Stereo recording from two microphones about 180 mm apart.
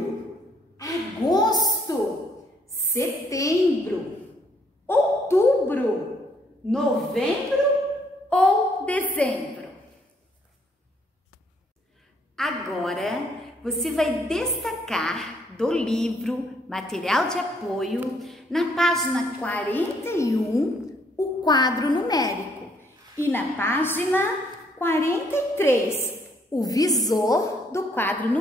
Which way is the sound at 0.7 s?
20° left (ahead or behind).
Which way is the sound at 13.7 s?
Centre (ahead or behind).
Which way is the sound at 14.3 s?
Centre (ahead or behind).